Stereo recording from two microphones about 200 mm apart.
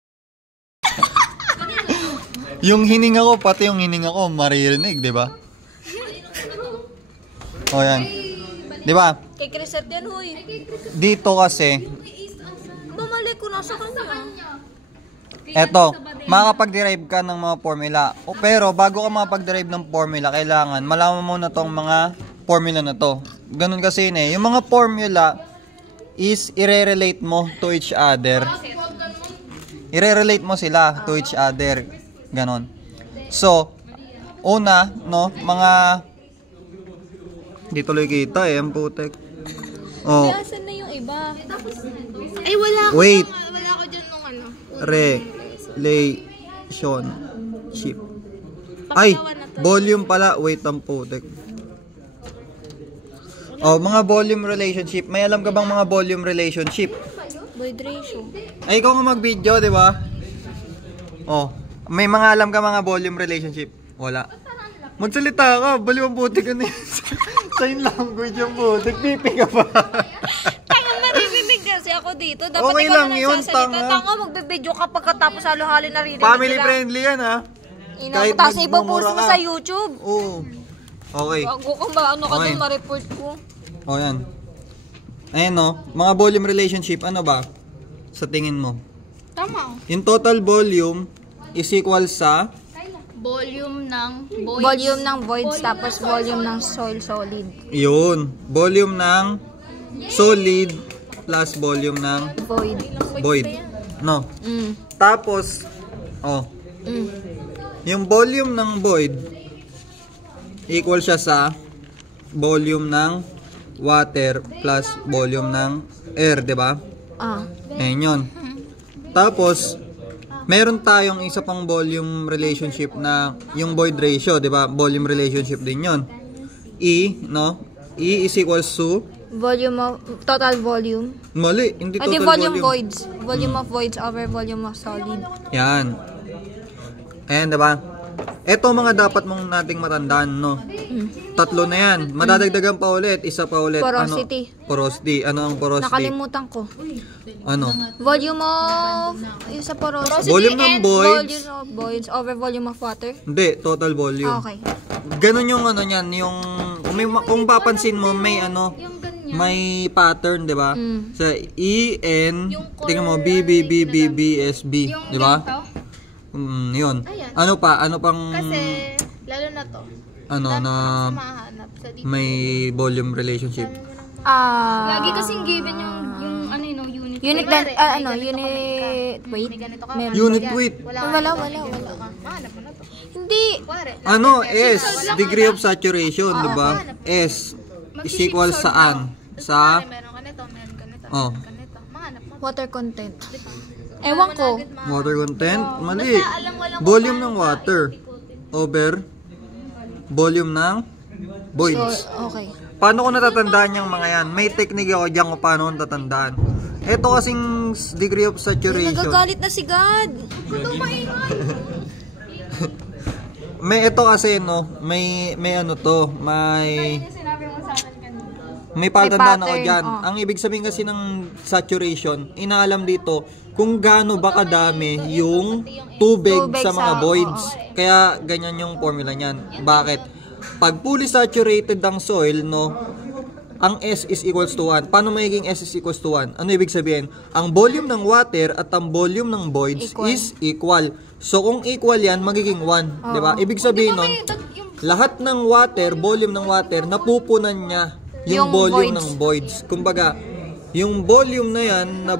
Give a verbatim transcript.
Yung hininga ko, pati yung hininga ko maririnig, di ba? O yan. Di ba? Kay Crisette yan, huy. Dito kasi bumalik ko na sa kanya. Eto, makakapag-derive ka ng mga formula. O, pero bago ka makapag-derive ng formula, kailangan malaman mo na tong mga formula na to. Ganun kasi yun eh. Yung mga formula is i-relate mo to each other. I-relate mo sila to each other. Ganon. So, una, no, mga di tuloy kita eh, ang putek. Oh. Asan na yung iba? Ay, wala ko. Wait. Nung, wala ko dyan nung ano. Relationship. Ay, volume pala. Wait, ang putek. Oh, mga volume relationship. May alam ka bang mga volume relationship? Void ratio. Ay, ikaw nga mag-video, di ba? Oh. May mga alam ka mga volume relationship? Wala. Magsalita ka. Baliw ang putik ka na yun. Sign language ang putik. Pipi ka pa. Tanga, maririnig kasi ako dito. Dapat okay ikaw lang na yun, tanga. Tanga, magbibideo ka pagkatapos halo-halo narinig. Family friendly yan, ha? Kahit tapos ipopost mo sa YouTube. Oo. Okay. Bago kang ba, ano ka okay. Din ma-report ko. O, yan. Ayan, no? Mga volume relationship, ano ba? Sa tingin mo? Tama. Yung total volume is equal sa volume ng voids. Volume ng voids volume tapos volume ng soil solid. Yun. Volume ng solid plus volume ng void. Void. No. Mm. Tapos oh. Mm. Yung volume ng void equal siya sa volume ng water plus volume ng air, 'di ba? Ah. Ayun 'yun. Tapos meron tayong isa pang volume relationship na yung void ratio, 'di ba? Volume relationship din 'yon. E, no? E is equals to volume of total volume. Mali, hindi total volume. Volume voids. Volume hmm. of voids over volume of solid. Yan. Ayan, 'di ba? Ito mga dapat mong nating matandaan, no? Hmm. Tatlo na 'yan. Madadagdagan pa ulit, isa pa ulit. Porosity. Ano? Porosity. Ano ang porosity? Nakalimutan ko. Ano? Volume of isa porosity. Volume ng voids. Volume of voids over volume of water. Hindi, total volume. Ah, okay. Ganun yung ano niyan, yung kung, may, kung papansin mo may ano, may pattern, 'di ba? Mm. Sa E N, tingnan mo B B B B B S B, 'di ba? Mm, 'yun. Ano pa? Ano pang kasi lalo na to. Ano na may volume relationship. Ah, lagi kasing given yung yung ano yung unit unit then uh, ano unit weight. Unit weight. Wala wala wala. Hanap mo na to. Hindi. Ano S degree of saturation, 'di ba? S is equal saan? Sa meron ka nito, meron ka nito, meron ka nito. Mahanap mo. Water content. Ewan ko. Water content? Mali. Volume ng water over volume ng voids. So, okay. Paano ko natatandaan yung mga yan? May technique ako dyan kung paano ko natatandaan. Ito kasing degree of saturation. Nagagalit na si God. May ito kasi, no? May, may ano to. May... May palatandaan ako dyan. Oh. Ang ibig sabihin kasi ng saturation, inaalam dito kung gaano ba kadami yung tubig, tubig sa mga sa, voids. Oh, okay. Kaya ganyan yung formula niyan. Bakit? Pag fully saturated ang soil, no, ang S is equals to one. Paano magiging S is equals to one? Ano ibig sabihin? Ang volume ng water at ang volume ng voids equal. Is equal. So kung equal yan, magiging one. Oh. Diba? Ibig sabihin nun, lahat ng water, volume ng water, napupunan niya yung, yung volume voids. Ng voids. Kumbaga, yung volume na yan na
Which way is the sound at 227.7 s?
25° left (ahead or behind).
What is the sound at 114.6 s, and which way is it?
Speech, 25° left (ahead or behind).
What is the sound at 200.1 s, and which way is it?
A man's voice, 25° left (ahead or behind).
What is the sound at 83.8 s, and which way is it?
A man's voice, 25° left (ahead or behind).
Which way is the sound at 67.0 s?
15° right (ahead or behind).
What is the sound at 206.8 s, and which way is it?
Speech, 20° left (ahead or behind).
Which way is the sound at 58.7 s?
30° right (ahead or behind).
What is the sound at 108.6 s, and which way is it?
Speech, 30° left (ahead or behind).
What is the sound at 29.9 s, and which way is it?
A man's voice, 15° right (ahead or behind).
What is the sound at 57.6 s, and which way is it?
A woman's voice, 30° left (ahead or behind).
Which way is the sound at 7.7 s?
15° right (ahead or behind).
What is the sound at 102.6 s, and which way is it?
A woman's voice, 10° right (ahead or behind).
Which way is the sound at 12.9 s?
20° left (ahead or behind).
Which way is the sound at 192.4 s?
15° right (ahead or behind).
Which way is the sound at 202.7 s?
10° left (ahead or behind).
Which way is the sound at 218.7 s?
30° left (ahead or behind).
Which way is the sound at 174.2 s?
10° right (ahead or behind).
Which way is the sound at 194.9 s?
20° left (ahead or behind).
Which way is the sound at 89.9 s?
35° left (ahead or behind).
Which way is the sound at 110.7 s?
30° left (ahead or behind).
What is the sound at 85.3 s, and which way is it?
A man's voice, 30° left (ahead or behind).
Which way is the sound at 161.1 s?
35° left (ahead or behind).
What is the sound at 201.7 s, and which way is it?
A man's voice, 20° right (ahead or behind).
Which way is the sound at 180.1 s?
25° left (ahead or behind).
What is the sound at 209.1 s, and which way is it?
A woman's voice, 30° right (ahead or behind).